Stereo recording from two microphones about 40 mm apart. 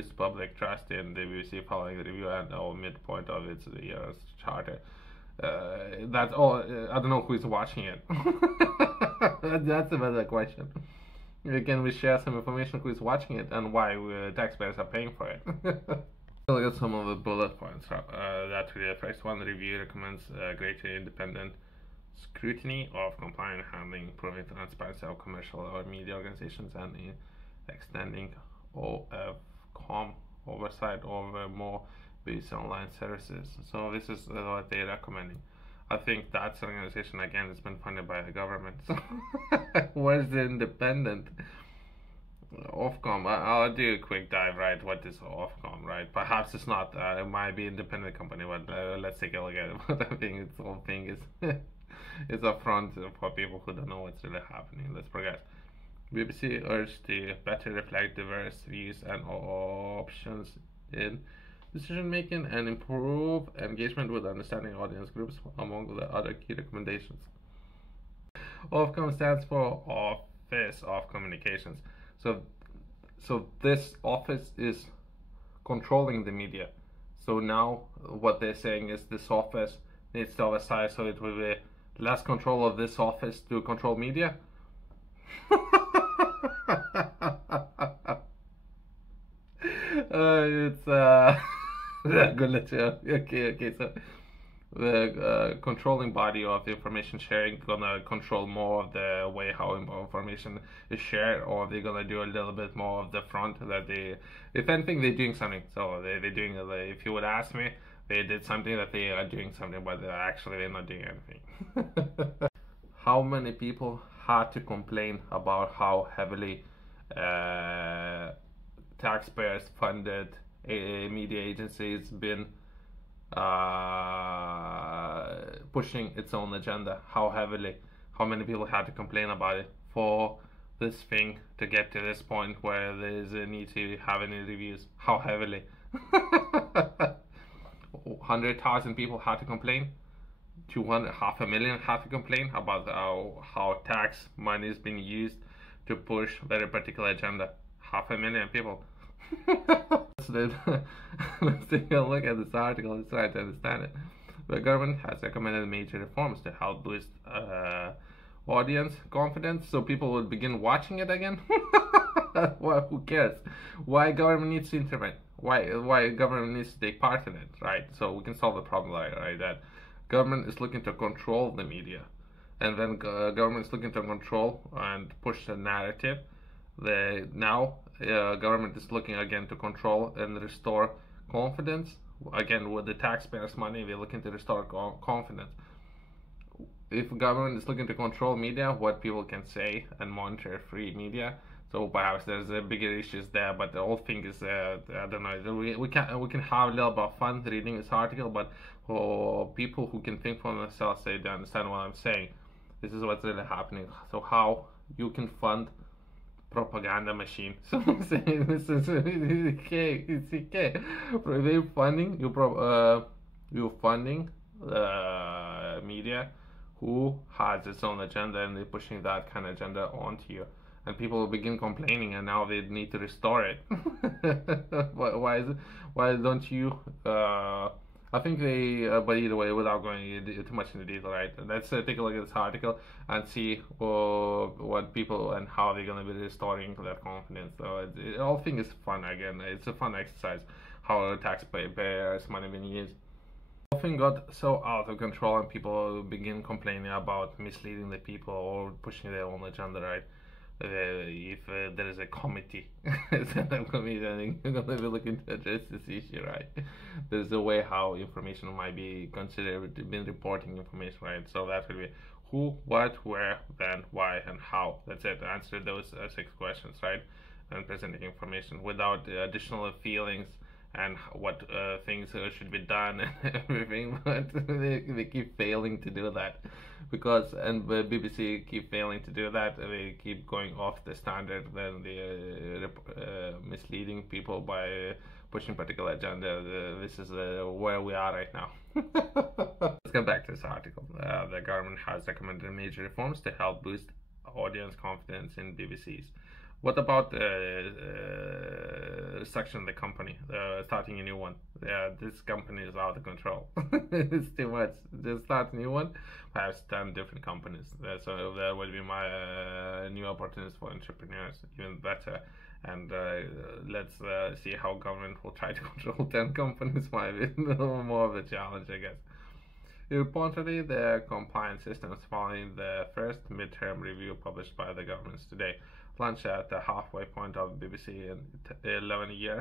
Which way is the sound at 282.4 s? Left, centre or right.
Centre.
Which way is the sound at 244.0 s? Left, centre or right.
Centre.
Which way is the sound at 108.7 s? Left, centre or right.
Left.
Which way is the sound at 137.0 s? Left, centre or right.
Centre.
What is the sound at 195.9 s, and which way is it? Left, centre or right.
Speech, centre.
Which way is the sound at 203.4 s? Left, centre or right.
Centre.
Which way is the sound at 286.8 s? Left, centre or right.
Left.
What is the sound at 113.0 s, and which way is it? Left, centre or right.
Speech, left.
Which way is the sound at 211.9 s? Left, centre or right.
Left.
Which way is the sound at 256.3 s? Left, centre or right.
Centre.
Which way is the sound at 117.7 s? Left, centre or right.
Left.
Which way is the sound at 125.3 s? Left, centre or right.
Left.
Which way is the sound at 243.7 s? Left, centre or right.
Centre.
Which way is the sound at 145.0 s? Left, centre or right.
Centre.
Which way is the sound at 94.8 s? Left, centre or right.
Centre.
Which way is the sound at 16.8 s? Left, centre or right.
Centre.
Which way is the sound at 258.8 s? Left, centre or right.
Centre.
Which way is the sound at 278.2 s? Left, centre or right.
Centre.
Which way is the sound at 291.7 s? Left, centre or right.
Centre.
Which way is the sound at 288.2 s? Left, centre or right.
Centre.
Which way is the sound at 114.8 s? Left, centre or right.
Left.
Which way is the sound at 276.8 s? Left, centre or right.
Left.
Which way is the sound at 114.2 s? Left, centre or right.
Left.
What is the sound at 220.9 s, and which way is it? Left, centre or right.
Speech, left.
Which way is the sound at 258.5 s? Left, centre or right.
Centre.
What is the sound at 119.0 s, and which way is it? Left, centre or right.
Speech, left.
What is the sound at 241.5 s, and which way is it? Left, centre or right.
Speech, left.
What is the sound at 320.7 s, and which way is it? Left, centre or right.
Speech, centre.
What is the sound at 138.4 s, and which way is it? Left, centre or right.
Speech, centre.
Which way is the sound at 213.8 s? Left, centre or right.
Left.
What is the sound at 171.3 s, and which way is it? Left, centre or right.
Speech, left.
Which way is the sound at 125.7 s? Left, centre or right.
Left.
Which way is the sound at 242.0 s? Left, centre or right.
Left.